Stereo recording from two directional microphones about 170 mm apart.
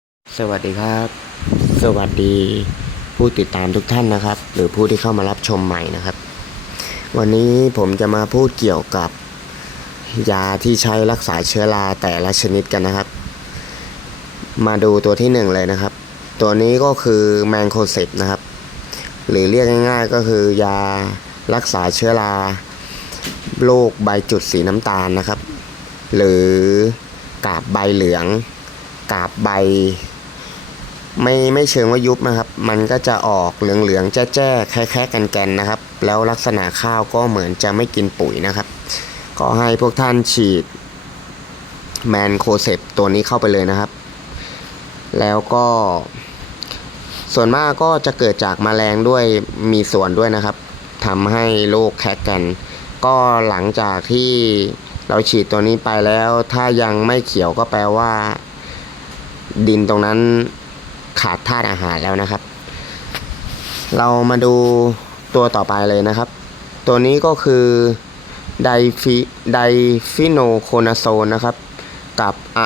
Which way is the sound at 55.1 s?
15° left (ahead or behind).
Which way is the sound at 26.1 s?
20° left (ahead or behind).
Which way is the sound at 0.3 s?
30° left (ahead or behind).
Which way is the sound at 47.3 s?
15° left (ahead or behind).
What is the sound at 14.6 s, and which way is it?
Speech, 25° left (ahead or behind).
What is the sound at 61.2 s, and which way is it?
Speech, 25° left (ahead or behind).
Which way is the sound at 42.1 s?
20° left (ahead or behind).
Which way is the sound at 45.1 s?
20° left (ahead or behind).